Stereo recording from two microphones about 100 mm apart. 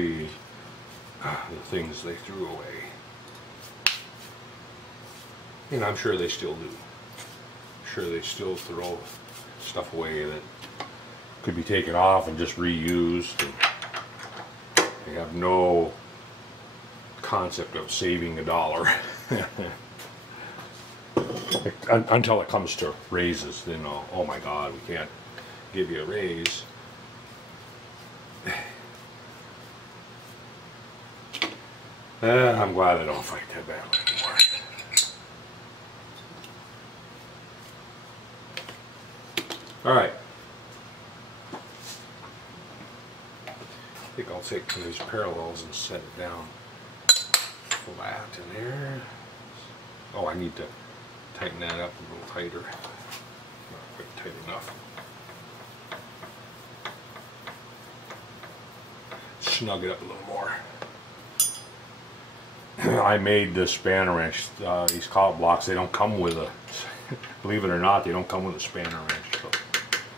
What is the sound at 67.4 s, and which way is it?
Speech, 10° left (ahead or behind).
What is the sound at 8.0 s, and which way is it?
Speech, 10° left (ahead or behind).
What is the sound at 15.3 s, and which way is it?
Speech, 25° left (ahead or behind).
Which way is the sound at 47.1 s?
10° left (ahead or behind).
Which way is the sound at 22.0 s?
65° left (ahead or behind).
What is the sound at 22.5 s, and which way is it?
Speech, 40° left (ahead or behind).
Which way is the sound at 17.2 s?
20° left (ahead or behind).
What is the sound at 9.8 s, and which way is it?
Speech, 25° left (ahead or behind).